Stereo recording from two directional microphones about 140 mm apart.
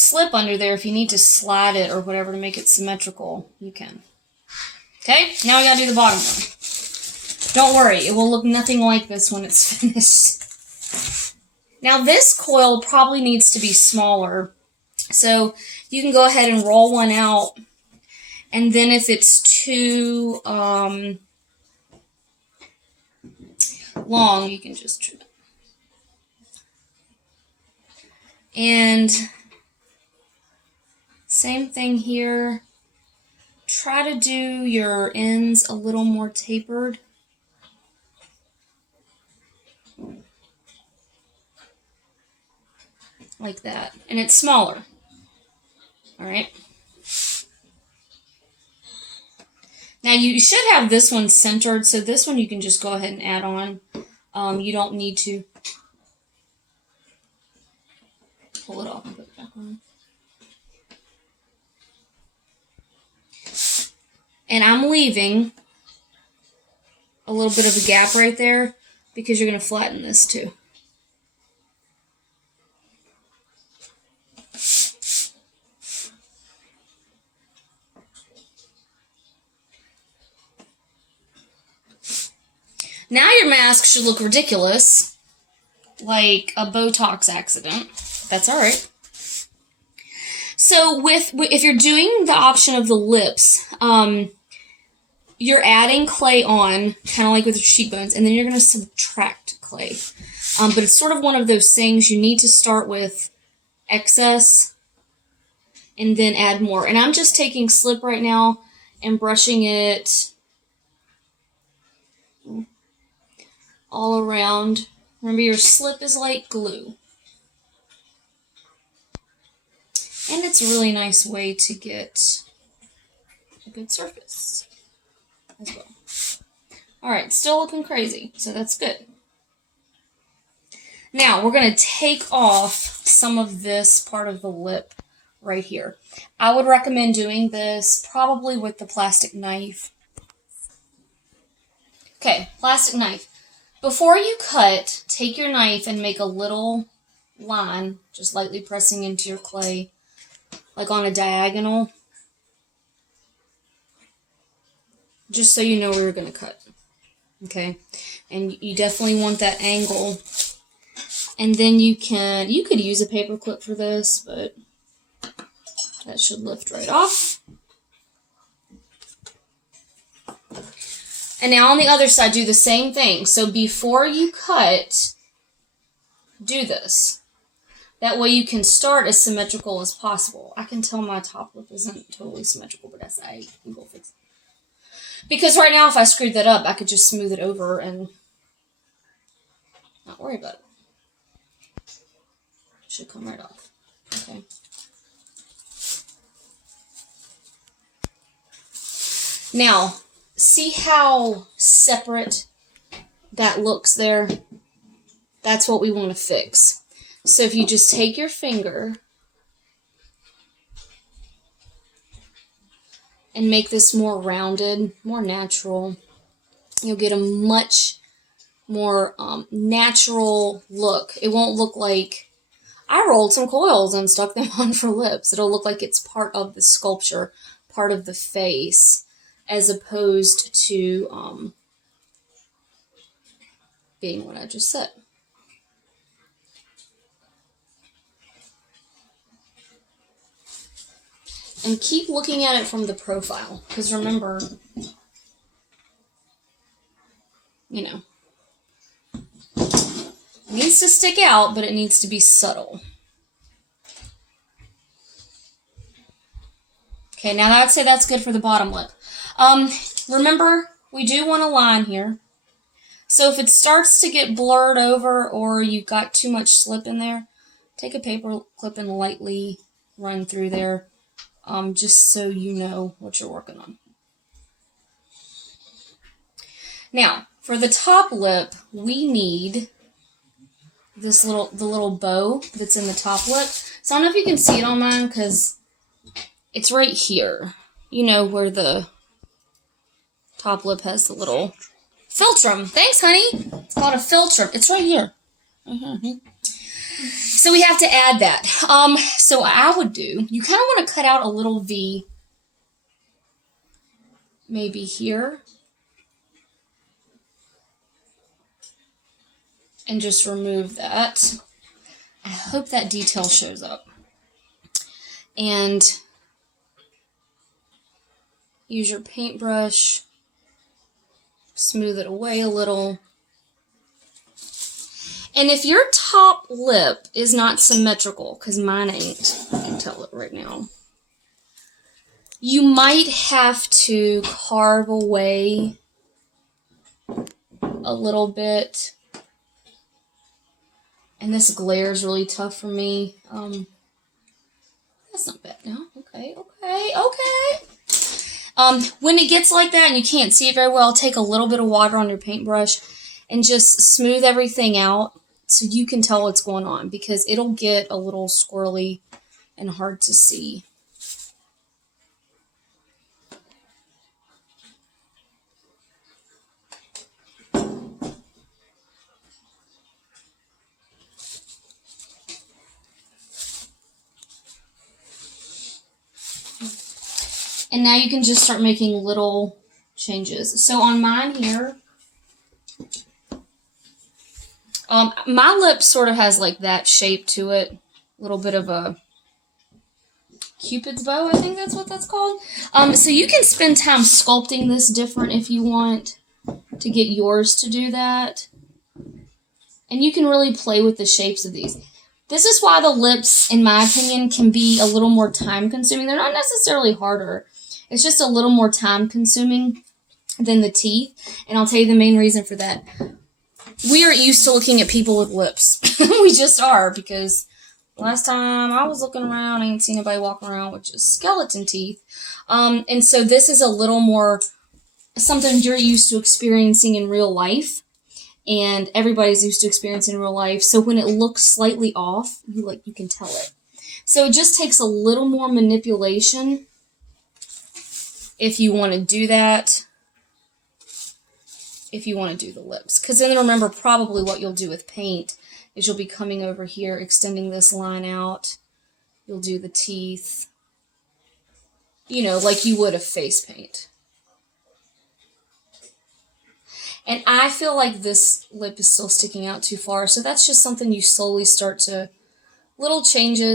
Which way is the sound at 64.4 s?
70° right (ahead or behind).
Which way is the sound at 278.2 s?
55° right (ahead or behind).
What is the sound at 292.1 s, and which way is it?
A woman's voice, 75° right (ahead or behind).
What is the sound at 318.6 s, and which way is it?
A woman's voice, 50° right (ahead or behind).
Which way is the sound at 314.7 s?
50° right (ahead or behind).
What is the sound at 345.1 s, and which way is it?
A child's voice, 35° right (ahead or behind).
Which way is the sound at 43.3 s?
80° right.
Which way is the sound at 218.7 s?
45° right (ahead or behind).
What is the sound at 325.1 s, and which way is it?
A woman's voice, 45° right (ahead or behind).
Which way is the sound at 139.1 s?
50° right (ahead or behind).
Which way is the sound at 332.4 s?
45° right (ahead or behind).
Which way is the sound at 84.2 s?
90° right.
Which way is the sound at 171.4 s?
90° right.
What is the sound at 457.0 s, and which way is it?
A woman's voice, 40° right (ahead or behind).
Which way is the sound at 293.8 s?
90° right.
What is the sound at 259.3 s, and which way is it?
A woman's voice, 65° right (ahead or behind).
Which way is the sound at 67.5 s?
65° right (ahead or behind).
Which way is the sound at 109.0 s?
45° right (ahead or behind).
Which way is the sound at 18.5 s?
70° right (ahead or behind).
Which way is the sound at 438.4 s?
80° right.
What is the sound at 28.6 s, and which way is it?
A woman's voice, 70° right (ahead or behind).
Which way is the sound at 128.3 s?
40° right (ahead or behind).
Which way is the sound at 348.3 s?
50° right (ahead or behind).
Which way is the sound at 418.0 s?
45° right (ahead or behind).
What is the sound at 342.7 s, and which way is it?
Speech, 25° right (ahead or behind).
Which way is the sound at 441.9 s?
60° right (ahead or behind).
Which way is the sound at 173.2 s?
45° right (ahead or behind).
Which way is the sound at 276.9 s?
55° right (ahead or behind).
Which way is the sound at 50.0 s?
60° right (ahead or behind).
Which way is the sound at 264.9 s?
45° right (ahead or behind).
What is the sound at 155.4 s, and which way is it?
Speech, 60° right (ahead or behind).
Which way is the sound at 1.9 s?
45° right (ahead or behind).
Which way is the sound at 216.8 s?
45° right (ahead or behind).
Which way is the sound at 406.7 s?
30° right (ahead or behind).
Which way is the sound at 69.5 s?
60° right (ahead or behind).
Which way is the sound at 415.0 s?
70° right (ahead or behind).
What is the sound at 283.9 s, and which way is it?
Speech, 90° right.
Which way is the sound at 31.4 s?
65° right (ahead or behind).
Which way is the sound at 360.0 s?
55° right (ahead or behind).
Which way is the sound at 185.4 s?
50° right (ahead or behind).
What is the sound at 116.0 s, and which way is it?
Speech, 50° right (ahead or behind).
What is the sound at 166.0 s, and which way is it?
Speech, 35° right (ahead or behind).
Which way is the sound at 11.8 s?
85° right.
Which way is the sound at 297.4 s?
90° right.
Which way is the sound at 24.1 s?
55° right (ahead or behind).